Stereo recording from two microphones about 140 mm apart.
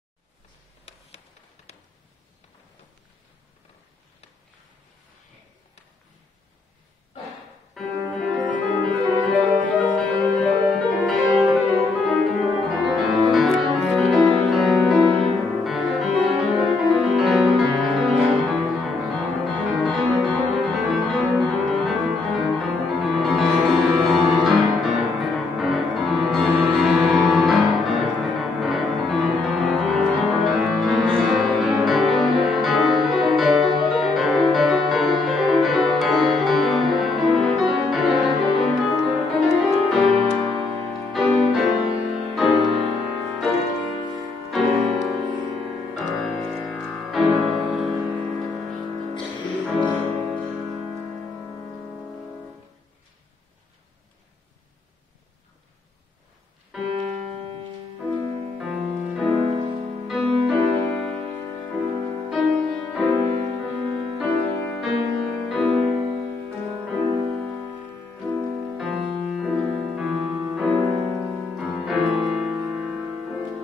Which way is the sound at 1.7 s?
50° left (ahead or behind).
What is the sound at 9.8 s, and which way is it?
Music, 5° left (ahead or behind).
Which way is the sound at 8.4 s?
30° right (ahead or behind).